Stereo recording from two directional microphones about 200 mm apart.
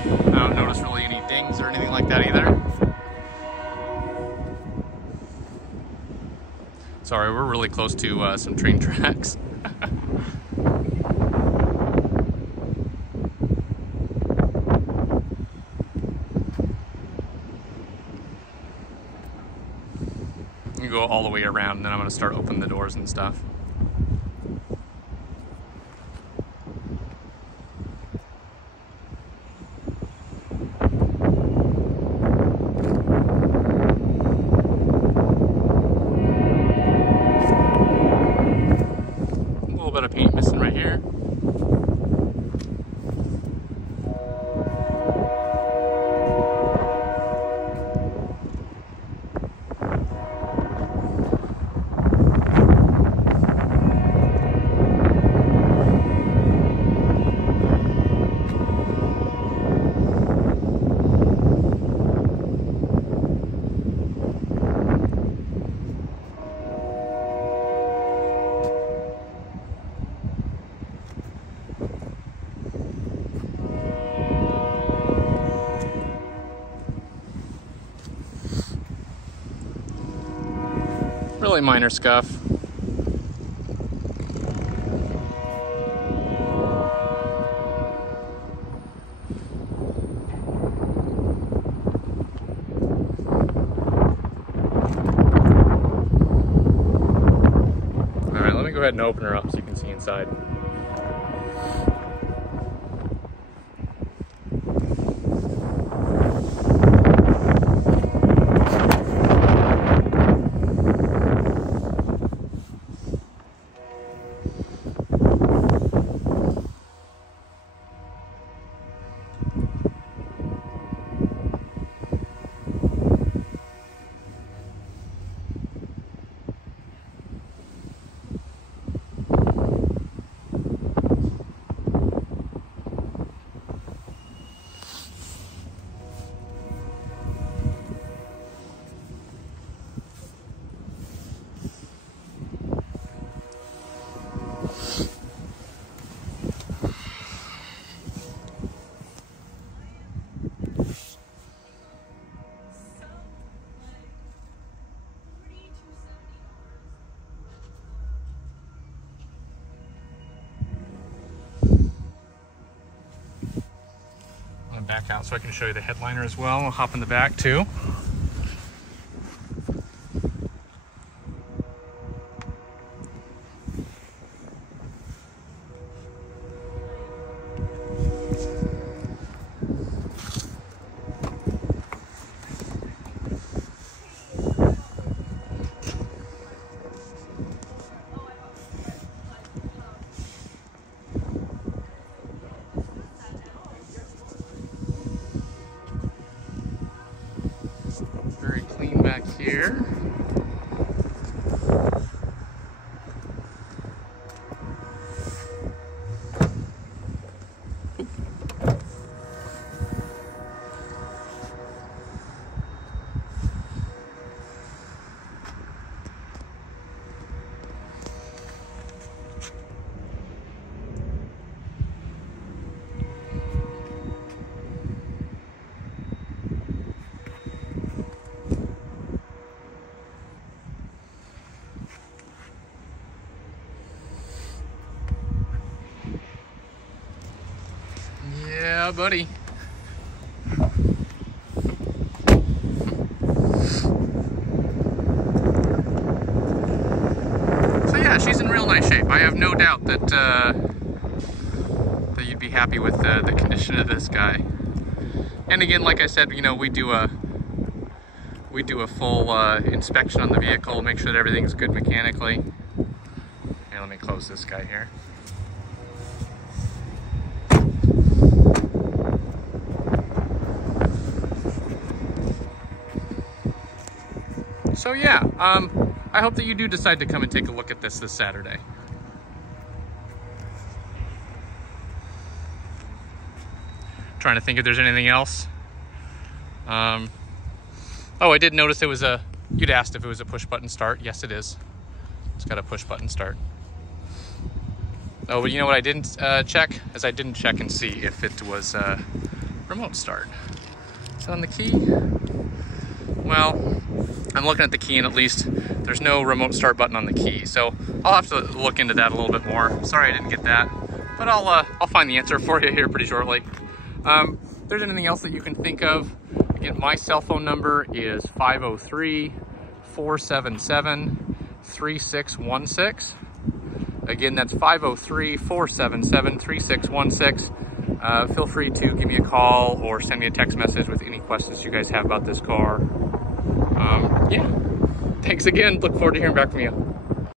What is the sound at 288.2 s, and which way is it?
Speech, centre (ahead or behind).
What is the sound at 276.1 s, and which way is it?
Speech, 15° right (ahead or behind).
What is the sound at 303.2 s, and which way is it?
Speech, 10° left (ahead or behind).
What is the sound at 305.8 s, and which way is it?
Speech, 20° right (ahead or behind).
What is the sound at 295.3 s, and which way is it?
Speech, centre (ahead or behind).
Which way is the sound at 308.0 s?
5° left (ahead or behind).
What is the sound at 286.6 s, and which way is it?
Speech, centre (ahead or behind).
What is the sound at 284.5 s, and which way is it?
Speech, 5° right (ahead or behind).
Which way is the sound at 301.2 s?
25° left (ahead or behind).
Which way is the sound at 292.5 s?
Centre (ahead or behind).